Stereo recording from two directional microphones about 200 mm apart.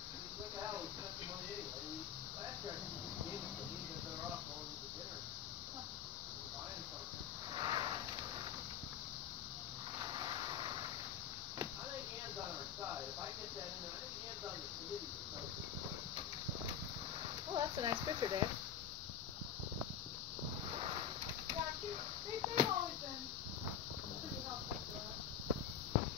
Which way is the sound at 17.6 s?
20° right (ahead or behind).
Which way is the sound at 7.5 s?
20° right (ahead or behind).